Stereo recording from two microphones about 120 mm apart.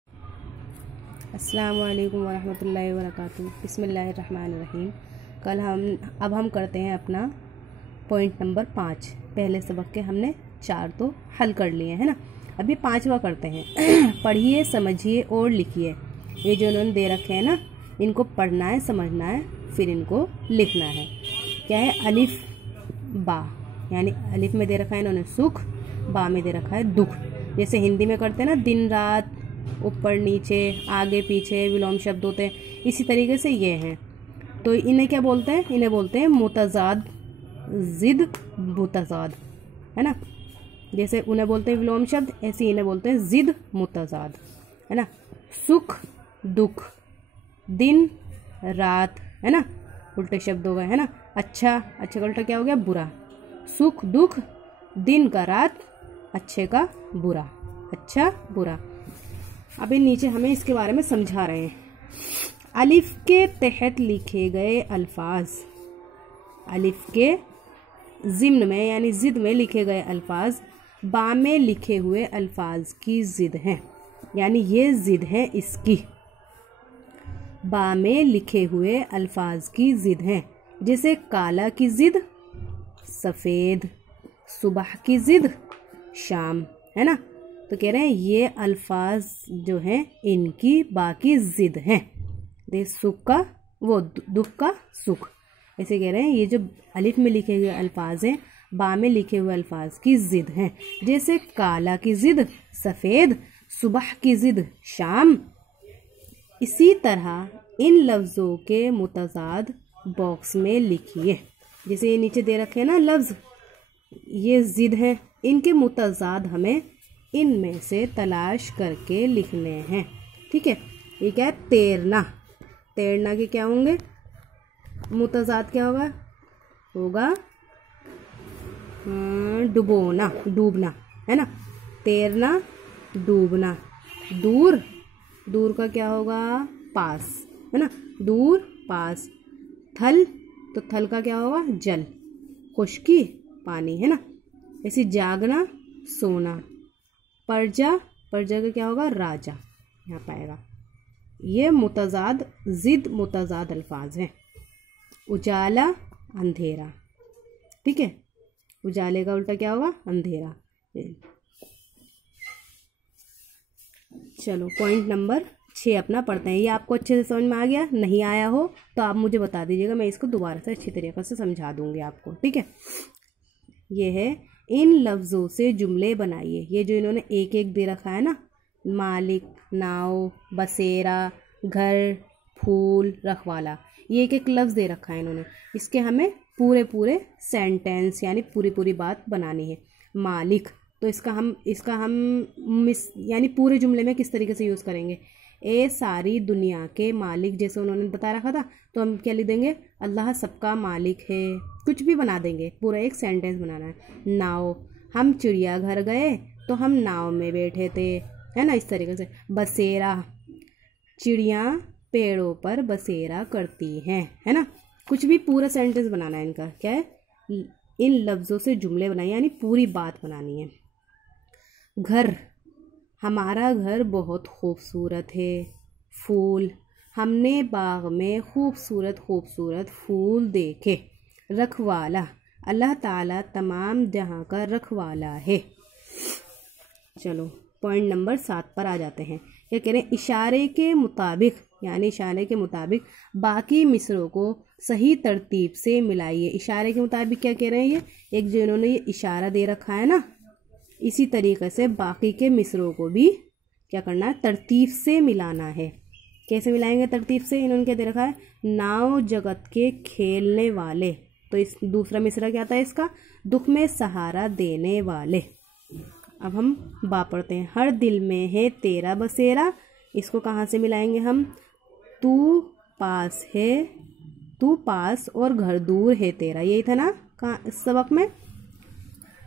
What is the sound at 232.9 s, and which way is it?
A woman's voice, 25° right (ahead or behind).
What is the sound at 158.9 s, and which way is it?
Speech, 25° right (ahead or behind).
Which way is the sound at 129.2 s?
15° right (ahead or behind).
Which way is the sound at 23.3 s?
25° right (ahead or behind).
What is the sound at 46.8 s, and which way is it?
A woman's voice, 20° right (ahead or behind).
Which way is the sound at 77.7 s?
20° right (ahead or behind).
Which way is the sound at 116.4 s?
25° right (ahead or behind).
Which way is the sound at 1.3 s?
30° right (ahead or behind).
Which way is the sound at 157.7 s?
25° right (ahead or behind).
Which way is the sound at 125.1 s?
20° right (ahead or behind).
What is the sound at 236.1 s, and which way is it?
Sneeze, 15° right (ahead or behind).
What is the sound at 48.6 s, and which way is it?
A woman's voice, 20° right (ahead or behind).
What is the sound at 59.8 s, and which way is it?
A woman's voice, 25° right (ahead or behind).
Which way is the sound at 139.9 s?
25° right (ahead or behind).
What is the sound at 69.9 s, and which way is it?
A woman's voice, 20° right (ahead or behind).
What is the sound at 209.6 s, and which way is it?
A woman's voice, 30° right (ahead or behind).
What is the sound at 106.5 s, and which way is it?
A woman's voice, 25° right (ahead or behind).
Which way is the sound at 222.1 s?
25° right (ahead or behind).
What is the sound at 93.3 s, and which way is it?
A woman's voice, 20° right (ahead or behind).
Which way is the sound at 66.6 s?
20° right (ahead or behind).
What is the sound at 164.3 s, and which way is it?
Speech, 20° right (ahead or behind).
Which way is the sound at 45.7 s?
15° right (ahead or behind).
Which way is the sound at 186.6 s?
30° right (ahead or behind).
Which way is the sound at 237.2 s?
20° right (ahead or behind).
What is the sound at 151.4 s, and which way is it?
Speech, 30° right (ahead or behind).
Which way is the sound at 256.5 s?
25° right (ahead or behind).